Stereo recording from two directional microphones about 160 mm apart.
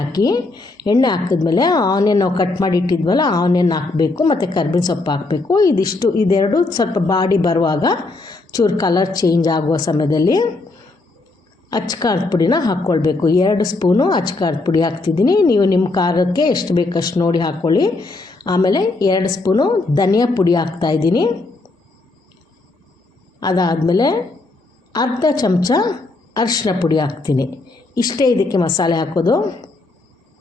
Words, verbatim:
ಹಾಕಿ ಎಣ್ಣೆ ಹಾಕಿದ್ಮೇಲೆ ಆನಿಯನ್ ನಾವು ಕಟ್ ಮಾಡಿ ಇಟ್ಟಿದ್ವಲ್ಲ ಆನಿಯನ್ ಹಾಕಬೇಕು ಮತ್ತು ಕರ್ಬೇವಿನ ಸೊಪ್ಪು ಹಾಕಬೇಕು. ಇದಿಷ್ಟು ಇದೆರಡು ಸ್ವಲ್ಪ ಬಾಡಿ ಬರುವಾಗ ಚೂರು ಕಲರ್ ಚೇಂಜ್ ಆಗುವ ಸಮಯದಲ್ಲಿ ಅಚ್ಕಾರದ ಪುಡಿನ ಹಾಕ್ಕೊಳ್ಬೇಕು. ಎರಡು ಸ್ಪೂನು ಅಚ್ಕಾರದ ಪುಡಿ ಹಾಕ್ತಿದ್ದೀನಿ. ನೀವು ನಿಮ್ಮ ಖಾರಕ್ಕೆ ಎಷ್ಟು ಬೇಕಷ್ಟು ನೋಡಿ ಹಾಕ್ಕೊಳ್ಳಿ. ಆಮೇಲೆ ಎರಡು ಸ್ಪೂನು ಧನಿಯಾ ಪುಡಿ ಹಾಕ್ತಾಯಿದ್ದೀನಿ. ಅದಾದಮೇಲೆ ಅರ್ಧ ಚಮಚ ಅರಿಶಿನ ಪುಡಿ ಹಾಕ್ತೀನಿ. ಇಷ್ಟೇ ಇದಕ್ಕೆ ಮಸಾಲೆ ಹಾಕೋದು.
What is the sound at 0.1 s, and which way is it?
A woman's voice, 25° left (ahead or behind).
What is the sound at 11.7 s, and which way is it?
A woman's voice, 25° left (ahead or behind).